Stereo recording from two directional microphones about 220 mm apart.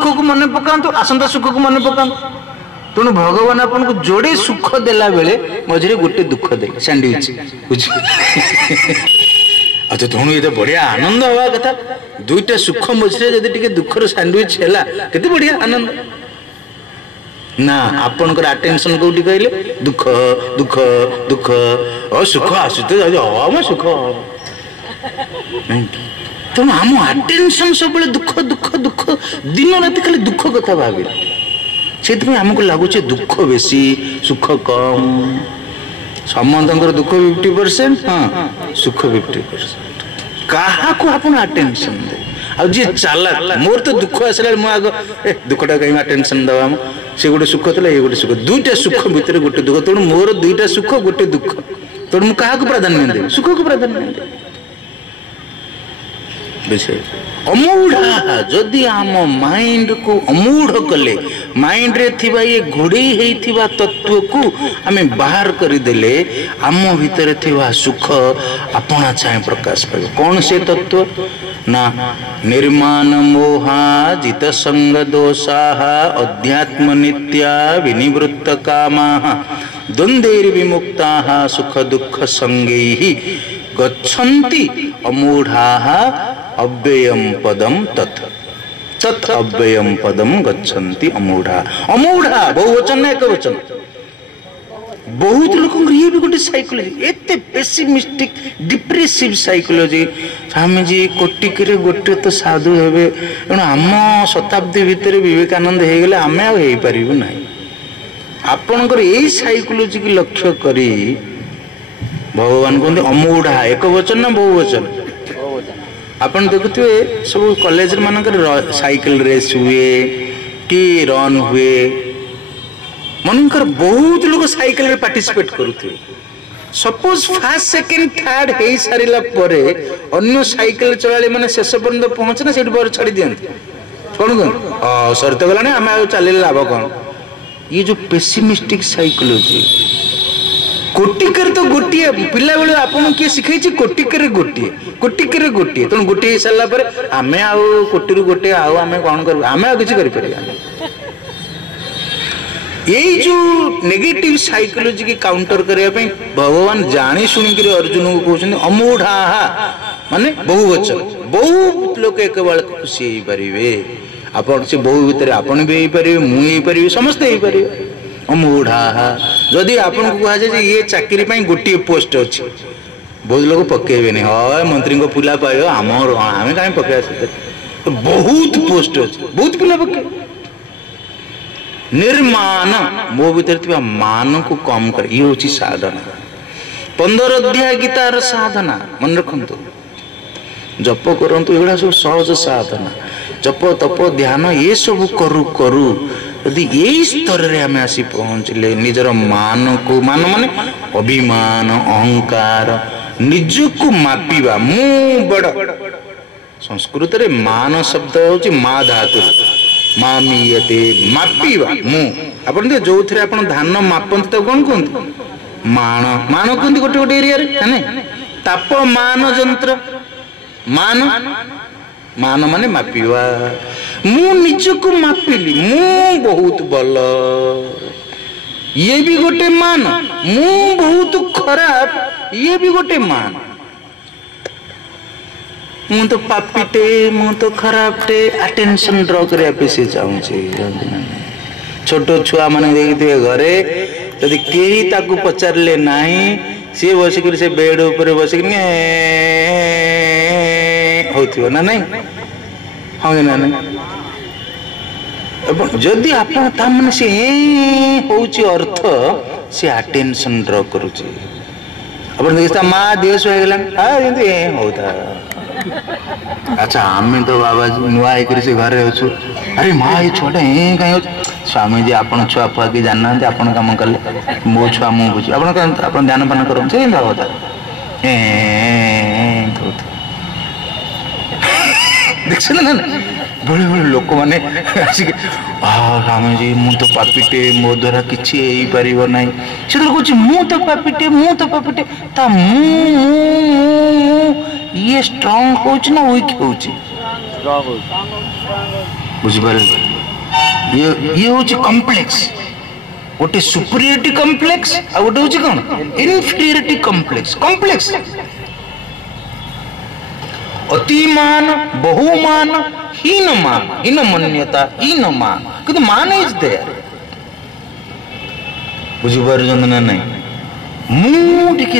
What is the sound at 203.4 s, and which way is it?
Speech, 25° left (ahead or behind).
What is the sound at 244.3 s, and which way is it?
A man's voice, 25° left (ahead or behind).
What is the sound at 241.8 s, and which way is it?
A man's voice, 30° left (ahead or behind).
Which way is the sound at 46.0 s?
60° left (ahead or behind).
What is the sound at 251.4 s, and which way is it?
A man's voice, 30° left (ahead or behind).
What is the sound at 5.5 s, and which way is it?
A man's voice, 40° left (ahead or behind).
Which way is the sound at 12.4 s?
65° left (ahead or behind).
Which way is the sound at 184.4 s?
50° left (ahead or behind).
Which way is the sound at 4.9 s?
25° left (ahead or behind).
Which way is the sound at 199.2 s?
50° left (ahead or behind).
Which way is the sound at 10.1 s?
50° left (ahead or behind).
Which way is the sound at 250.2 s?
25° left (ahead or behind).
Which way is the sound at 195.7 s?
60° left (ahead or behind).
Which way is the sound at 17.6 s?
65° left (ahead or behind).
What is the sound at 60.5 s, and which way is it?
A man's voice, 60° left (ahead or behind).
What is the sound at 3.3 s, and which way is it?
A man's voice, 5° right (ahead or behind).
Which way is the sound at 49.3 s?
60° left (ahead or behind).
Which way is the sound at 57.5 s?
60° left (ahead or behind).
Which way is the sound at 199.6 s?
55° left (ahead or behind).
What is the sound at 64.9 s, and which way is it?
A man's voice, 60° left (ahead or behind).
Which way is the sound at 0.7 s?
10° left (ahead or behind).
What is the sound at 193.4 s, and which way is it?
A man's voice, 25° left (ahead or behind).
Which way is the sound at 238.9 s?
35° left (ahead or behind).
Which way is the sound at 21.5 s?
70° left (ahead or behind).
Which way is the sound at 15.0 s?
90° left.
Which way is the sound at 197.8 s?
25° left (ahead or behind).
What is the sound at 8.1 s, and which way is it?
Speech, 5° right (ahead or behind).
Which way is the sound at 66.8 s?
60° left (ahead or behind).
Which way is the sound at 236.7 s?
25° left (ahead or behind).